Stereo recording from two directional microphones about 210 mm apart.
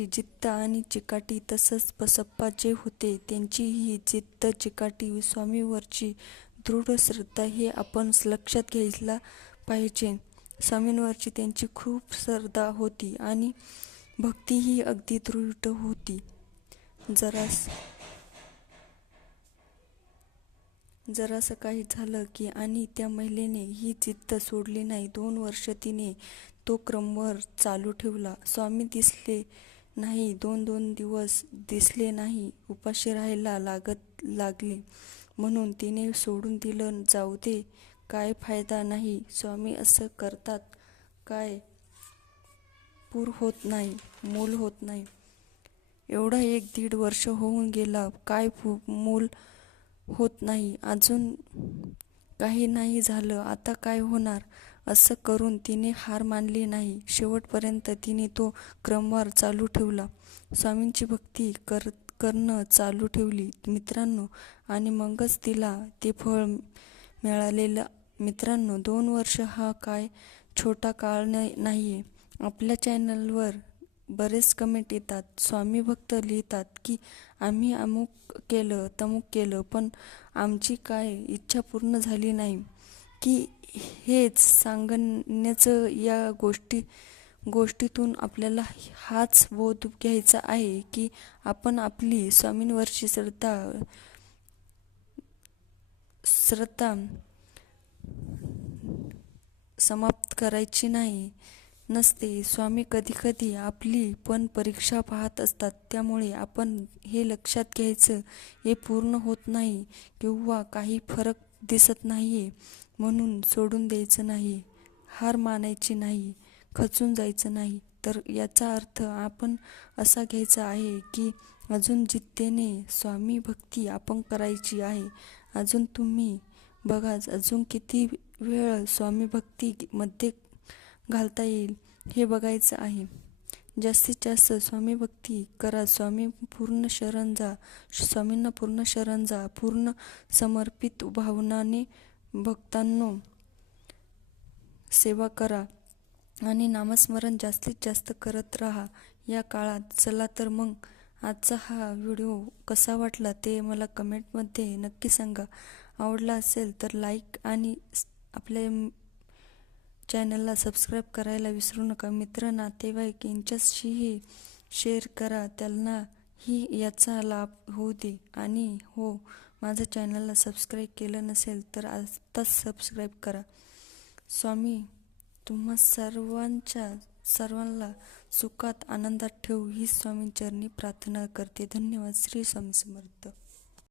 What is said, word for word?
जिद्द आणि चिकाटी. तसंच बसप्पा जे होते त्यांची ही जिद्द चिकाटी, स्वामींवरची दृढ श्रद्धा हे आपण लक्षात घ्यायला पाहिजे. स्वामींवरची त्यांची खूप श्रद्धा होती आणि भक्ती ही अगदी दृढ होती. जरास जरासं काही झालं की आणि त्या महिलेने ही जिद्द सोडली नाही. दोन वर्ष तिने तो क्रमवार चालू ठेवला. स्वामी दिसले नाही, दोन दोन दिवस दिसले नाही. उपाशी राहायला लागत लागले म्हणून तिने सोडून दिलं. जाऊ दे, काय फायदा नाही. स्वामी असं करतात, काय पूर होत नाही, मूल होत नाही. एवढा एक दीड वर्ष होऊन गेला, काय मूल होत नाही, अजून काही नाही झालं, आता काय होणार. असं करून तिने हार मानली नाही. शेवटपर्यंत तिने तो क्रमवार चालू ठेवला. स्वामींची भक्ती कर करणं चालू ठेवली मित्रांनो, आणि मगच तिला ते फळ मिळालेलं. मित्रांनो, दोन वर्ष हा काय छोटा काळ नाहीये. आपल्या चॅनलवर बरेच कमेंट येतात, स्वामी भक्त लिहितात की आम्ही अमुक केलं तमुक केलं, पण आमची काय इच्छा पूर्ण झाली नाही की हेच सांगण्याचं. या गोष्टी गोष्टीतून आपल्याला हाच बोध घ्यायचा आहे की आपण आपली स्वामींवरची श्रद्धा श्रद्धा समाप्त करायची नाही नसते. स्वामी कधी कधी आपली पण परीक्षा पाहत असतात. त्यामुळे आपण हे लक्षात घ्यायचं, हे पूर्ण होत नाही किंवा काही फरक दिसत नाहीये म्हणून सोडून द्यायचं नाही, हार मानायची नाही, खचून जायचं नाही. तर याचा अर्थ आपण असा घ्यायचा आहे की अजून जिद्दीने स्वामी भक्ती आपण करायची आहे. अजून तुम्ही बघा, अजून किती वेळ स्वामी भक्ती मध्ये घालता येईल हे बघायचं आहे. जास्तीत जास्त स्वामी भक्ती करा. स्वामी पूर्ण शरण जा, स्वामींना पूर्ण शरण जा. पूर्ण समर्पित भावनाने भक्तांनो सेवा करा आणि नामस्मरण जास्तीत जास्त करत राहा या काळात. चला तर मग आजचा हा व्हिडिओ कसा वाटला ते मला कमेंटमध्ये नक्की सांगा. आवडला असेल तर लाईक आणि आपल्या चॅनलला सबस्क्राईब करायला विसरू नका. मित्र नातेवाईक यांच्याशीही शेअर करा, त्यांनाही याचा लाभ होऊ दे. आणि हो, माझ्या चॅनलला सबस्क्राईब केलं नसेल तर आत्ताच सबस्क्राईब करा. स्वामी तुम्हा सर्वांच्या सर्वांना सुखात आनंदात ठेवू ही स्वामींचरणी प्रार्थना करते. धन्यवाद. श्री स्वामी समर्थ.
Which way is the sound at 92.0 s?
55° left (ahead or behind).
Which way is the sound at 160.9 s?
55° left (ahead or behind).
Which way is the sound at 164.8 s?
55° left (ahead or behind).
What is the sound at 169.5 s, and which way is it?
A woman's voice, 50° left (ahead or behind).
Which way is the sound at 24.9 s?
50° left (ahead or behind).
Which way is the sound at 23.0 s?
50° left (ahead or behind).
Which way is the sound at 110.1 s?
50° left (ahead or behind).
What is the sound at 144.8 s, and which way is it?
A woman's voice, 50° left (ahead or behind).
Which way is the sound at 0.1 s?
50° left (ahead or behind).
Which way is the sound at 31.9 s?
50° left (ahead or behind).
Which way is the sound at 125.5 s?
50° left (ahead or behind).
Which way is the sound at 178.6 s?
50° left (ahead or behind).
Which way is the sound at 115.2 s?
50° left (ahead or behind).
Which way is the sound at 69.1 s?
50° left (ahead or behind).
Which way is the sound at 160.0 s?
50° left (ahead or behind).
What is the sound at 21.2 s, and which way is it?
Speech, 50° left (ahead or behind).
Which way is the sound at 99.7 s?
40° left (ahead or behind).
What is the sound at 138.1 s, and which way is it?
A woman's voice, 50° left (ahead or behind).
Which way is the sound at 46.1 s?
50° left (ahead or behind).